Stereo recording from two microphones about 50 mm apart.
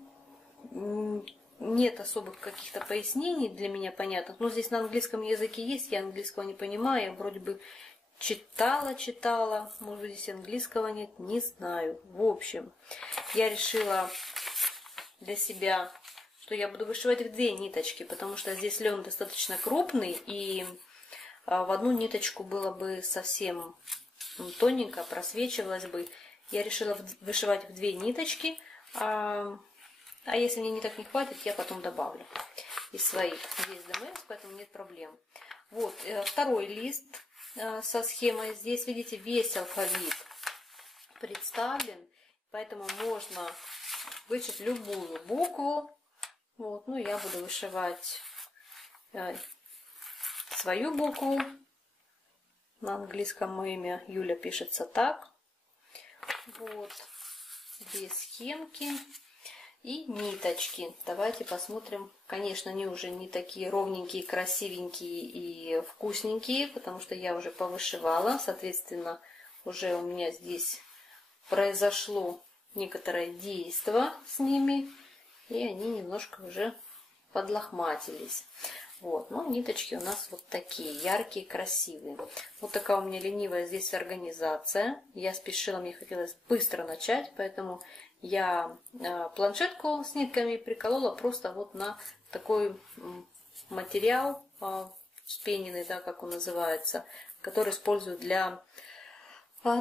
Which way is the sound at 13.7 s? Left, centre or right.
Centre.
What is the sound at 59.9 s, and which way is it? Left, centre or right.
Speech, centre.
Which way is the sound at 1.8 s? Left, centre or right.
Centre.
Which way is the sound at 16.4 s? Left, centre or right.
Centre.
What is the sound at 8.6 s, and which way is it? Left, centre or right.
A woman's voice, centre.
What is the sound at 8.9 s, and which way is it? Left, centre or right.
Speech, centre.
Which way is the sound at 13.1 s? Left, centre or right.
Centre.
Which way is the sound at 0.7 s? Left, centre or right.
Centre.